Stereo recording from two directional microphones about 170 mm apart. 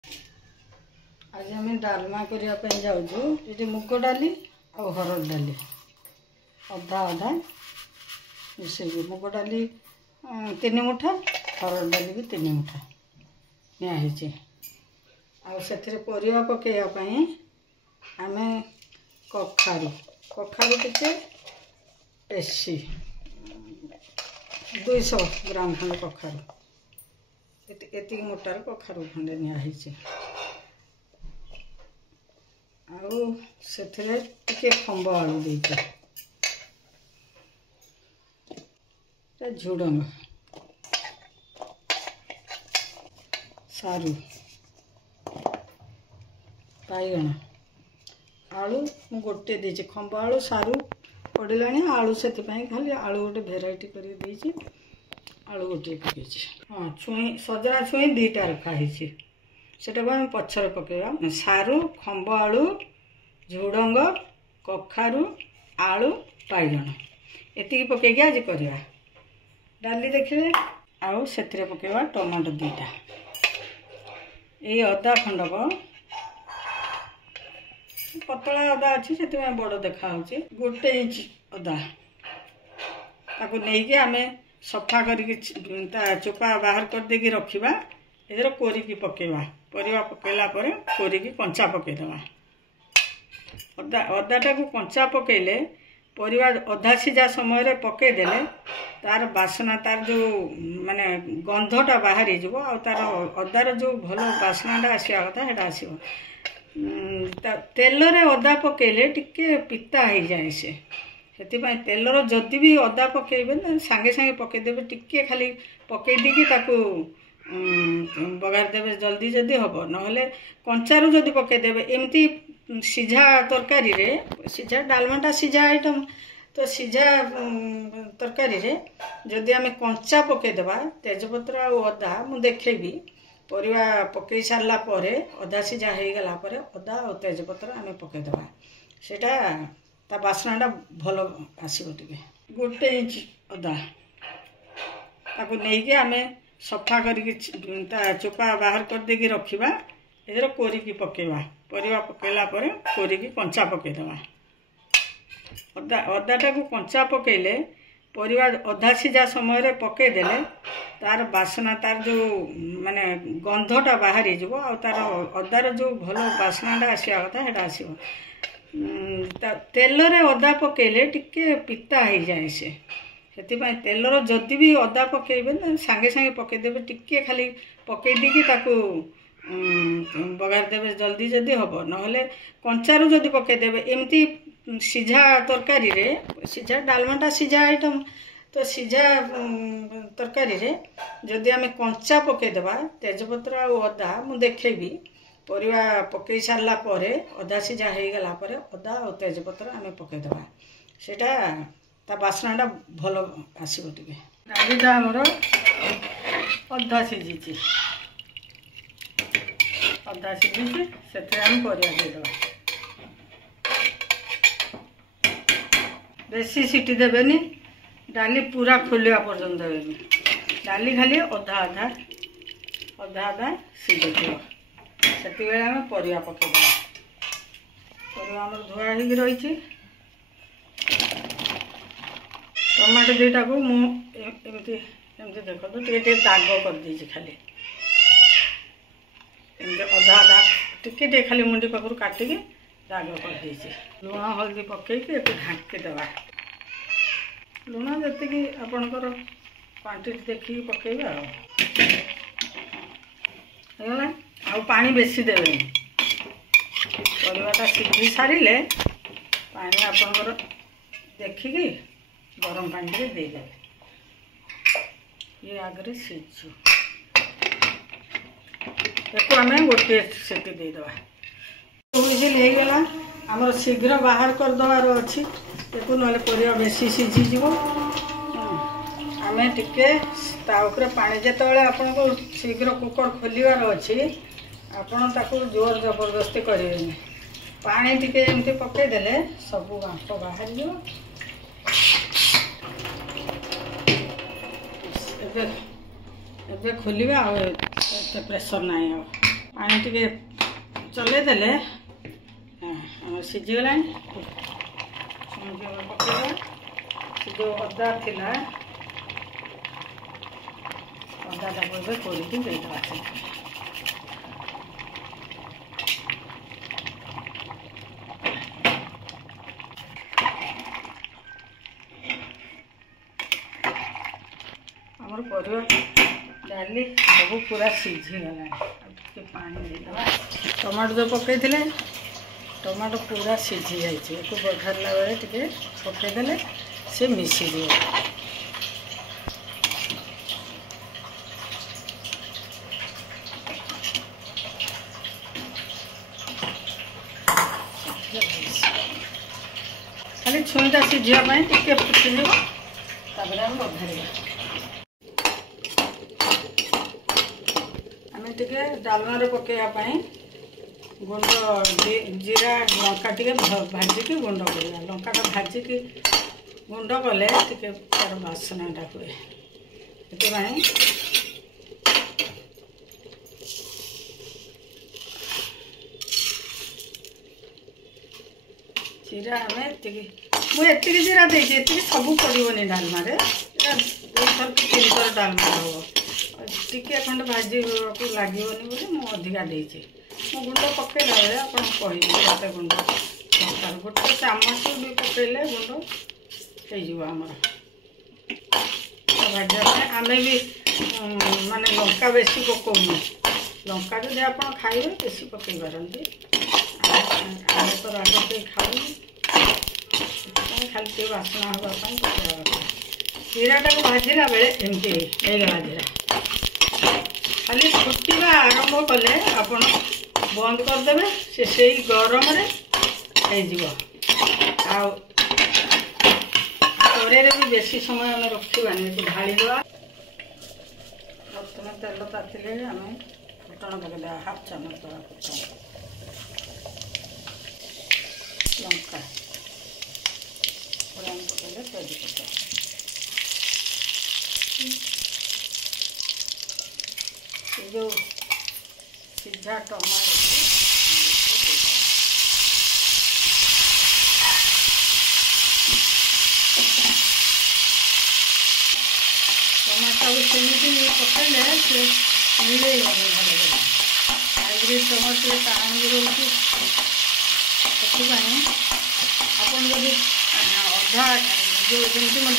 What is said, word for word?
आज आम डालमा करने जाऊँ ये मुग डाली और हरड़ डाली अधा अधा मिसेक मुग डाली तीन मुठा हरड़ डाली भी तीन मुठा नियाही आउ परिवा पकईवाई आम कखारू कखारू टिके बेसी दुई सौ ग्राम खंड कखारू एति मोटार कखारू खंडे नियाही आउ से टिके खंब आलू देचे झुडंग सारू बाइगण आलू मु गोटे देचे खंब आलू सारू पड़ला आलू से खाली आलू गोटे भेराइटी कर आलू गोटे पकई हाँ छुई सजना छुई दीटा रखाही से पछर पकईवा सारू खंब आलू झुडंग कखारू आलू बाइगण एति पकईकि आज करवा डाली देखिए आउ से पकईवा टमाटो दीटा ये अदा खंडक पतला अदा अच्छी से बड़ देखा गोटे इंच अदा ताको नहीं आम सफा करके चोपा बाहर कर देकी रखिबा इधर कोरिकी पकेवा परिवा पकेला परे कोरिकी कंचा पकेदवा अदा अदाटा को कंचा पकेले परिवा अधा सीझा समय पकेदेले तार बासना तार जो माने गंधटा बाहरी जीवो आ तार अदार जो भल बासनाटा आसिया कथा सेटा आसीबो तेल रे अदा पकेले टिके पिता हो जाए से तेलर जदि भी अदा पकेबे ना सांगे सांगे पकेदेवे टिके खाली पकई देकी ताकू बगार देवे जल्दी जल्दी हम ना कंचारू जदि पकईदेवे एमती सीझा तरकारी रे सीझा डालमाटा सीझा आइटम तो सीझा तरकारी रे जदि आम कंचा पकईदेवा तेजपत्र आ अदा मु देखेबी परिवा पकई सारा पर अधा सीझा हो गला पर अदा और तेजपत्र आम पकईदेवा सेटा ता बासनाटा भल आसो टे गोटे इंच अदा ताको नहीं आम सफा करके चोपा बाहर कर देकी रखिबा इधर कोरिकी पकेवा परिवा पकेला पर कोरिकी कंचा पकईदेवा अदा अदाटा को कंचा पकेले परिवा अधा सीझा समय पकईदेले तार बासना तार जो माने गंधटा बाहरी जीवो आ तार अदार जो भल बासनाटा आसिया कथा सेटा आसीबो तेल रे अदा पकेले टिके पिता हो जाए से तेलर जदि भी अदा पकईबे ना सांगे सांगे पकईदेवे टिके खाली पकई देकी ताकू बगार देवे जल्दी जल्दी हम ना कंचारू जदि पकईदेवे एमती सीझा तरकारी रे सीझा डालमाटा सीझा आइटम तो सीझा तरकारी रे जदि आम कंचा पकईदेवा तेजपत्र आ अदा मु देखेबी परिवा पकई सारा पर अधा सीझा हो गला पर अदा और तेजपत्र आम पकईदेवा सेटा ता बासनाटा भल आसो टे डालीटा आमर अधा सीझी अधा सीझी से परिवा देदेवा बेसी सीटी देवेनी डाली पूरा खोलिया पर्यंत देवेनी डाली खाली अधा अधा अधा अधा सीझे से आम परिवा पकईदेवा परिवा आम धुआ हो रही टमाटो दुईटा को मुझे एमती एमती देख तो दाग कर दीजिए खाली एमती अधा अधा टिके खाली मुंडी पाखर काटिकी दाग कर लुण हल्दी पकईकि ढांकी देवा लुण जी आपणकर क्वांटिटी देखिए पकेबा आगला आ पानी बेसी देवे परिवाटा सीझी सारे पानी आपणकर देखिकी गरम पानी टे देदे ये आगे सीझु देखो आम गोटे सीटी देदेवा विजिल हो गला आम शीघ्र बाहर करदेवार अच्छी देखो ना परिवा बेसी सीझीज आम टिके ताऊपर पानी जिते आपको शीघ्र कुकर खोलिवार अच्छी आपड़ ताको जोर जबरदस्ती करें पानी टिके एमती पकईदे सब बांफ बाहर एबे खोलिबा आ प्रेसर नहीं आ पानी टिके चलेदेले हाँ सीझीगला पकईबा जो अदा थिला अदा ताको खोलिकी देदेबा आमर परिवा डाली सब पूरा सीझीगला पानी देदेबा टमाटो जो पकई थे टमाटो पूरा सीझी जाइए बघारा बेले टे पकईदे से मिसी दिए खाली छुईटा सीझापी टे फुटिल आम बघार टे डालमा पकईवाई गुंड जीरा लंका टे भाजिकी गुंड करवा लंकाटा भाजिकी गुंड कले टे तार बासनाटा हुए से जीरा आम मुझे जीरा देती सब पड़ोनी डालमा थर तीन थर डालमा हम टिके खंड भाजी लगोनी बोली मुझे अधिका देती मो गुंड पकईला बेले आप कहे गुंड दरकार गोटे चामच भी पकईले गुंड होमर भाजपा आम भी माने लंका बेसी पकाऊनी लंका जब आप खाइबे बेसी पकई पारती आम तो राग के खाऊनी खाली टे बासना हाँपाई पकड़ा कथा जीराटा को भाजला बेले एमती होगा जीरा खाली फुटा आरंभ कले आप बंद करदे से से गरम होरे भी बेसी समय आम रखानी ढालीदे प्रथम तेल तातिले आम फुटण पकईदे हाफ चामच दवा फुटण लंका पकईले तेजपत्ता जो सीधा टमाटो टमाटा सेमती पकड़े से मिले भल हाइब्रिड टमाटो टाण भी रोचे से आप अधा जो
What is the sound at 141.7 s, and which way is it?
Speech, 45° left (ahead or behind).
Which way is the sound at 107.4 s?
55° left (ahead or behind).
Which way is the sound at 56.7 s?
40° left (ahead or behind).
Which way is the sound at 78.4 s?
60° left (ahead or behind).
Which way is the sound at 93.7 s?
60° left (ahead or behind).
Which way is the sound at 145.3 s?
55° left (ahead or behind).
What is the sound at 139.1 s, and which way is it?
Speech, 45° left (ahead or behind).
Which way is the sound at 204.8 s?
5° right (ahead or behind).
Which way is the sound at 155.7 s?
60° left (ahead or behind).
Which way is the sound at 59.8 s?
50° left (ahead or behind).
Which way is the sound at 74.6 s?
60° left (ahead or behind).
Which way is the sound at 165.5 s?
55° left (ahead or behind).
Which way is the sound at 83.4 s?
55° left (ahead or behind).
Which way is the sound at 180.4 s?
50° left (ahead or behind).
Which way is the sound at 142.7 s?
60° left (ahead or behind).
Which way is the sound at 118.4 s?
50° left (ahead or behind).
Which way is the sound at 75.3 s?
40° left (ahead or behind).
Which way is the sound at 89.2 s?
55° left (ahead or behind).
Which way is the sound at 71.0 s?
50° left (ahead or behind).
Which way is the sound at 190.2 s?
50° left (ahead or behind).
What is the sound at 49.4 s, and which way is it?
Speech, 30° left (ahead or behind).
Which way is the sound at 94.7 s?
55° left (ahead or behind).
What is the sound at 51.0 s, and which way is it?
Speech, 40° left (ahead or behind).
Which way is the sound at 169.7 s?
55° left (ahead or behind).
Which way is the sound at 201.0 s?
45° left (ahead or behind).